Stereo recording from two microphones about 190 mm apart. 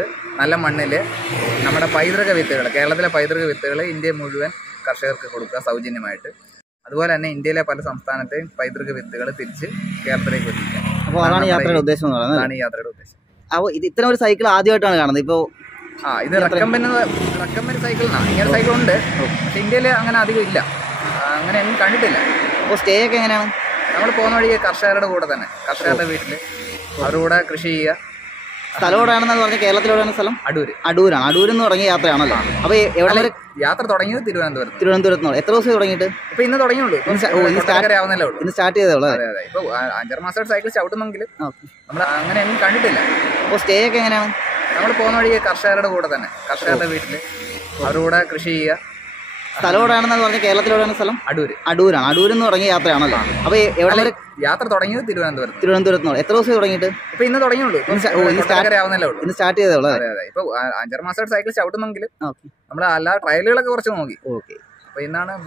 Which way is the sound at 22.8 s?
Centre (ahead or behind).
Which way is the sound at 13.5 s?
5° left (ahead or behind).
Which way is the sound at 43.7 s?
Centre (ahead or behind).